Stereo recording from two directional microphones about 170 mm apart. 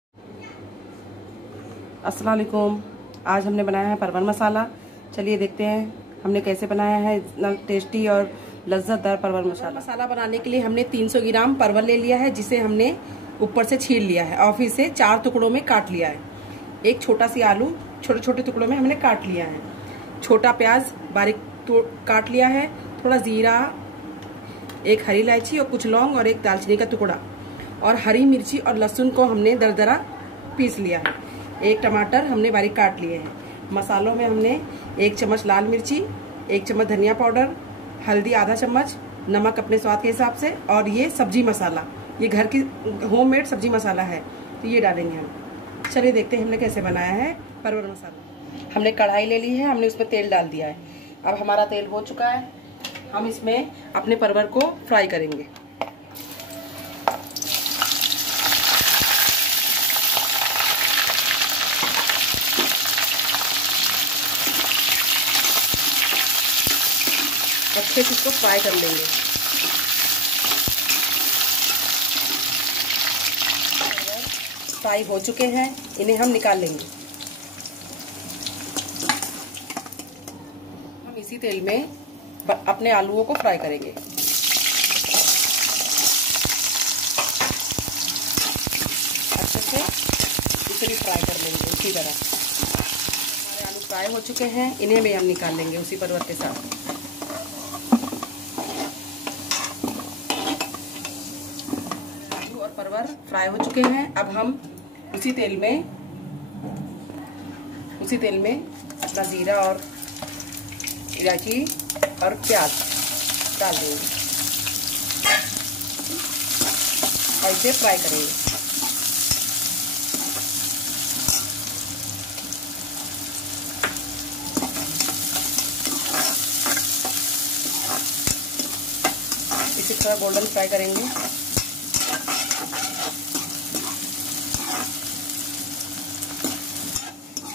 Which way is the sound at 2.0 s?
10° right (ahead or behind).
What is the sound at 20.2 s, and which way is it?
A woman's voice, 75° right (ahead or behind).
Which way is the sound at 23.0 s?
70° right (ahead or behind).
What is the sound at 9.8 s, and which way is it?
A woman's voice, 70° right (ahead or behind).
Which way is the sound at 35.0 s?
80° right.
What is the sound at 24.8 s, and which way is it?
A woman's voice, 70° right (ahead or behind).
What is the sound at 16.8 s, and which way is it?
A woman's voice, 70° right (ahead or behind).